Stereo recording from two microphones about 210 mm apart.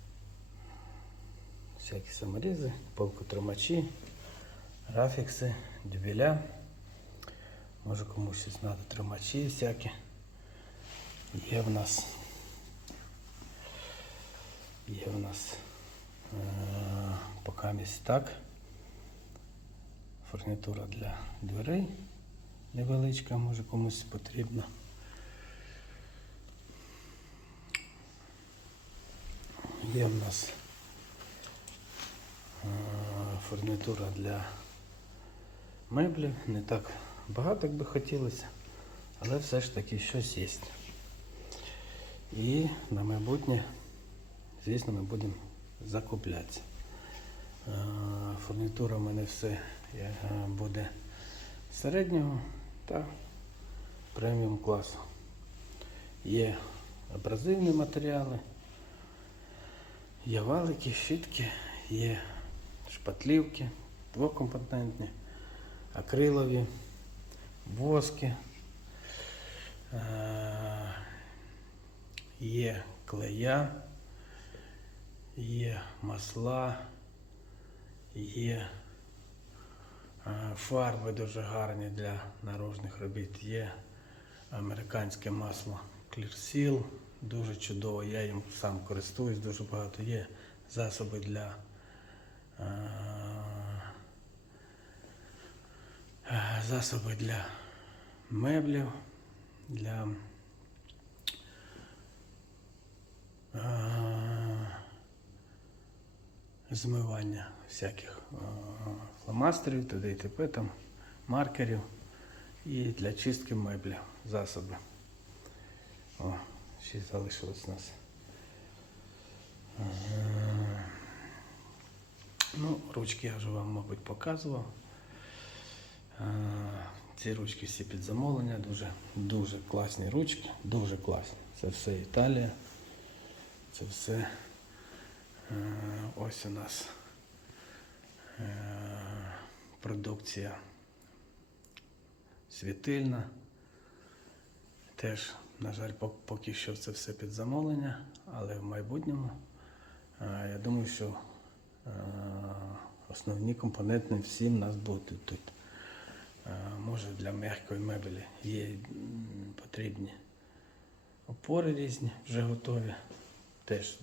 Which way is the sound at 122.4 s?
5° right (ahead or behind).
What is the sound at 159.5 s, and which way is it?
Speech, centre (ahead or behind).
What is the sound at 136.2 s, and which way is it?
Speech, centre (ahead or behind).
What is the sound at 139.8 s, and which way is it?
Speech, 5° left (ahead or behind).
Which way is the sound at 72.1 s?
Centre (ahead or behind).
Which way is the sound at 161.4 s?
5° right (ahead or behind).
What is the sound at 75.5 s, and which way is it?
Speech, 5° left (ahead or behind).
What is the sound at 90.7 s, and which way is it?
Speech, centre (ahead or behind).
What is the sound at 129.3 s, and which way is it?
Speech, 20° right (ahead or behind).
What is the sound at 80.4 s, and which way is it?
Speech, 5° left (ahead or behind).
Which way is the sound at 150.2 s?
10° right (ahead or behind).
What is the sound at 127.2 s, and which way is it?
Speech, 5° left (ahead or behind).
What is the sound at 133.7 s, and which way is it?
Speech, 20° right (ahead or behind).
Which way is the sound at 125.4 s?
5° left (ahead or behind).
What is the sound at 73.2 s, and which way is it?
Speech, 5° right (ahead or behind).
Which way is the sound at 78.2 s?
5° left (ahead or behind).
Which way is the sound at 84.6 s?
Centre (ahead or behind).